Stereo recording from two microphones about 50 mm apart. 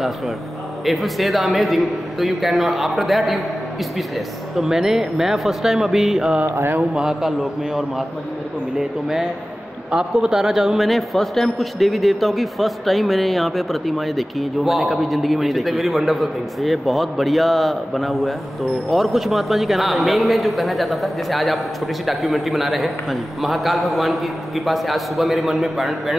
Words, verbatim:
Last word. If you say the amazing, so you cannot. After that, you speechless. तो मैंने मैं first time अभी आया हूँ महाकाल लोक में और महात्मा जी मेरे को मिले, तो मैं आपको बताना चाहूँ मैंने फर्स्ट टाइम कुछ देवी देवताओं की फर्स्ट टाइम मैंने यहाँ पे प्रतिमाएं देखी हैं जो मैंने कभी ज़िंदगी में नहीं देखी। Very wonderful things. ये बहुत बढ़िया बना हुआ है। तो और कुछ महात्मा जी कहना मेन में जो कहना चाहता था, जैसे आज आप छोटी सी डॉक्यूमेंट्री बना रहे हैं, हाँ जी, महाकाल भगवान की कृपा से आज सुबह मेरे मन में प्रेरणा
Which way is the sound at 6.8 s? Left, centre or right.
Centre.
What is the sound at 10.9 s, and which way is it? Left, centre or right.
A man's voice, centre.